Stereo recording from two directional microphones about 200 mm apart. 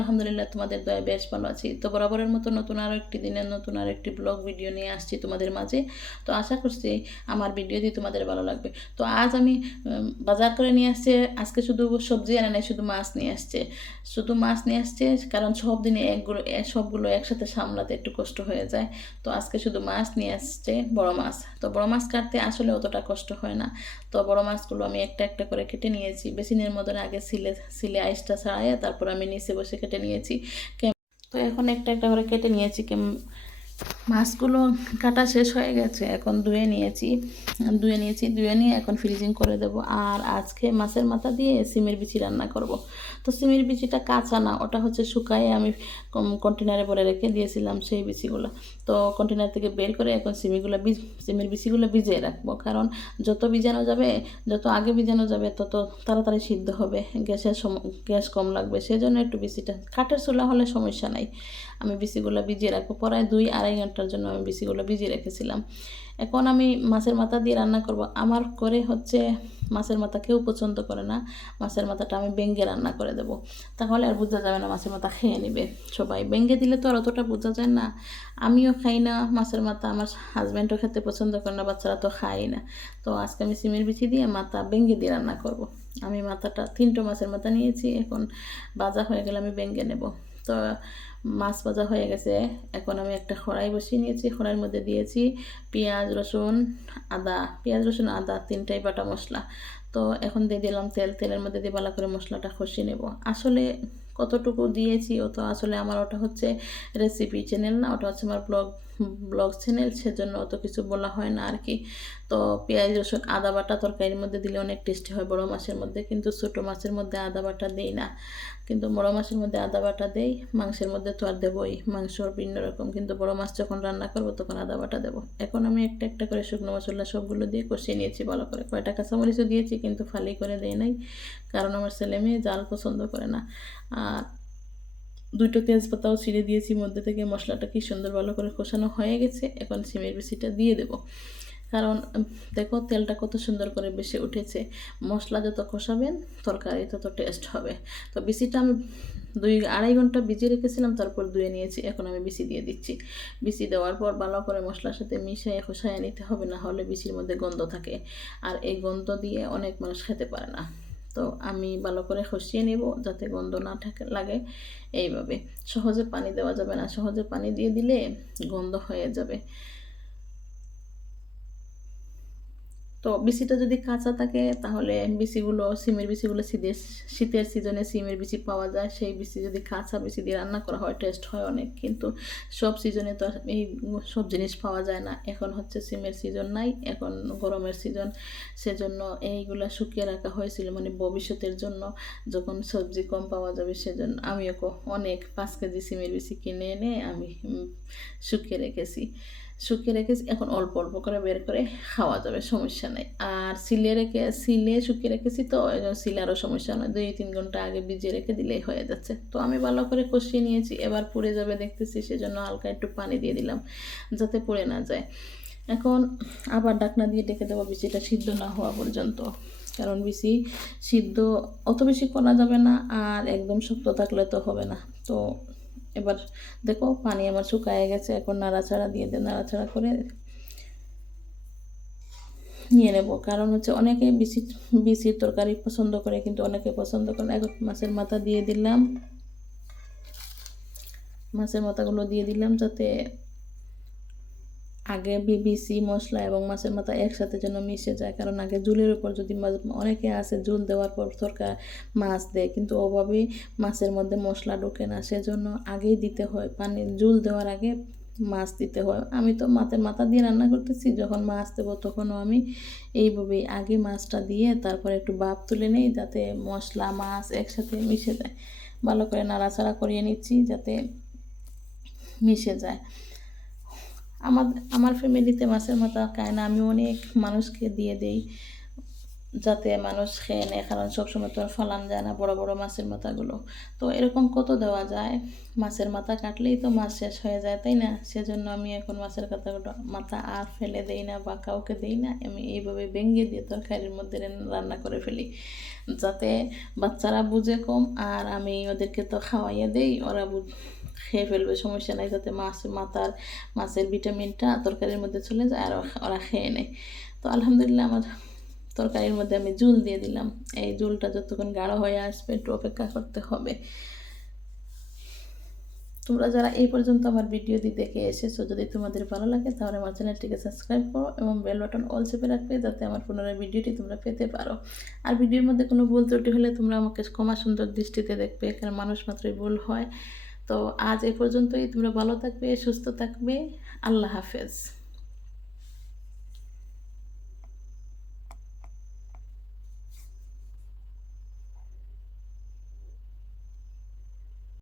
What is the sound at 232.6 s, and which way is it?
Speech, 5° left (ahead or behind).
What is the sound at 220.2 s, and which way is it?
A woman's voice, 15° left (ahead or behind).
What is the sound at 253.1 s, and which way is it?
Speech, 5° left (ahead or behind).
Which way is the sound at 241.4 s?
5° left (ahead or behind).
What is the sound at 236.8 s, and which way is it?
Speech, 15° right (ahead or behind).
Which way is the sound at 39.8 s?
15° left (ahead or behind).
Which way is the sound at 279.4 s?
5° right (ahead or behind).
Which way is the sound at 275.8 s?
5° left (ahead or behind).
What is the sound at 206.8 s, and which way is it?
A woman's voice, centre (ahead or behind).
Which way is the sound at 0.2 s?
5° left (ahead or behind).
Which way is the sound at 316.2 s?
10° left (ahead or behind).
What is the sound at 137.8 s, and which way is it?
Speech, centre (ahead or behind).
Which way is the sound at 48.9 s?
5° left (ahead or behind).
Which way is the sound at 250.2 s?
15° right (ahead or behind).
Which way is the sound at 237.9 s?
5° left (ahead or behind).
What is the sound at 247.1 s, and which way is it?
Speech, 15° right (ahead or behind).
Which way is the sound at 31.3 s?
15° left (ahead or behind).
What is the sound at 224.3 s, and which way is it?
Speech, 10° right (ahead or behind).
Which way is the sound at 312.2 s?
15° left (ahead or behind).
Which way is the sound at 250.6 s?
Centre (ahead or behind).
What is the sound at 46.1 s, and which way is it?
Speech, 5° left (ahead or behind).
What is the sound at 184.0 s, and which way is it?
Speech, centre (ahead or behind).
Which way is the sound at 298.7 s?
5° right (ahead or behind).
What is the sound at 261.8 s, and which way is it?
Speech, centre (ahead or behind).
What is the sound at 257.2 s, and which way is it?
Speech, 5° left (ahead or behind).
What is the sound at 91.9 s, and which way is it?
Speech, 5° left (ahead or behind).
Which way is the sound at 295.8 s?
10° left (ahead or behind).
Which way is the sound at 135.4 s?
5° left (ahead or behind).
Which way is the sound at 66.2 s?
Centre (ahead or behind).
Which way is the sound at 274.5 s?
5° right (ahead or behind).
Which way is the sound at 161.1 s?
5° left (ahead or behind).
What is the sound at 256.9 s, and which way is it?
Speech, 15° right (ahead or behind).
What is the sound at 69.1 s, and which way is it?
Speech, centre (ahead or behind).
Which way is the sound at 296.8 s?
5° right (ahead or behind).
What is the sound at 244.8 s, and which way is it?
A woman's voice, 5° left (ahead or behind).